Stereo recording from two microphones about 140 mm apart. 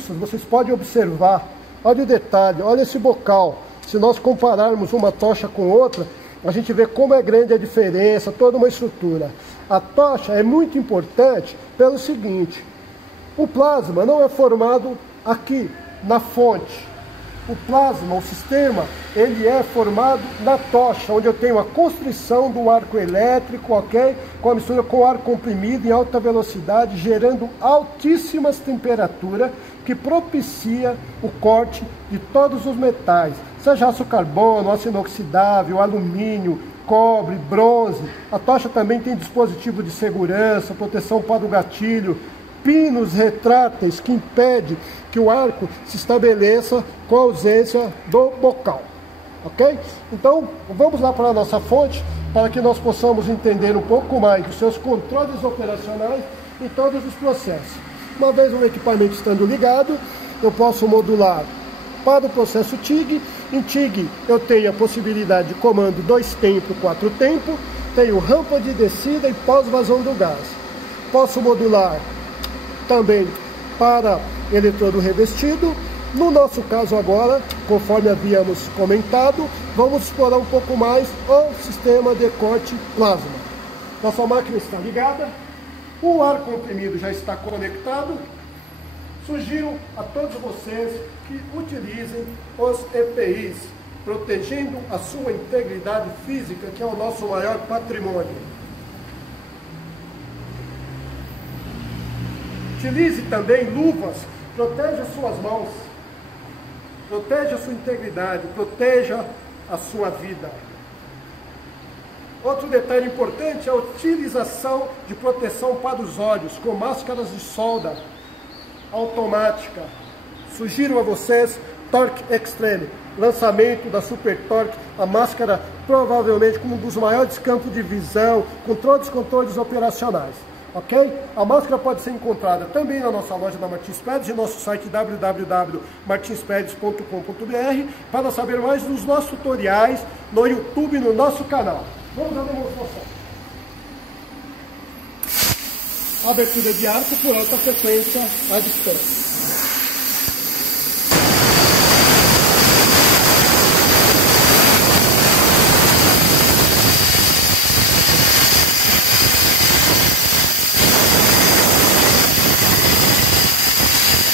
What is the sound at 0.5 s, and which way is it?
Speech, 20° right (ahead or behind).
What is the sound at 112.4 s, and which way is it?
A man's voice, 10° left (ahead or behind).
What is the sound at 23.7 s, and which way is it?
A man's voice, 15° right (ahead or behind).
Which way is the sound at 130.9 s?
35° right (ahead or behind).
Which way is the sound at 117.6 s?
Centre (ahead or behind).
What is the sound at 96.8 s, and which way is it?
Speech, centre (ahead or behind).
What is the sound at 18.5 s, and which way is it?
Speech, 20° right (ahead or behind).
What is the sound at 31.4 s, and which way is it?
A man's voice, 20° right (ahead or behind).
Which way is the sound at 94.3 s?
5° left (ahead or behind).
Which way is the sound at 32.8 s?
20° right (ahead or behind).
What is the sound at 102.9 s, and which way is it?
A man's voice, 10° left (ahead or behind).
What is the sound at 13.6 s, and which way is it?
Speech, 20° right (ahead or behind).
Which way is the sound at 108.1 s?
10° left (ahead or behind).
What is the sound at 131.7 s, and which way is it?
A man's voice, 15° right (ahead or behind).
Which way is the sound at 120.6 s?
15° right (ahead or behind).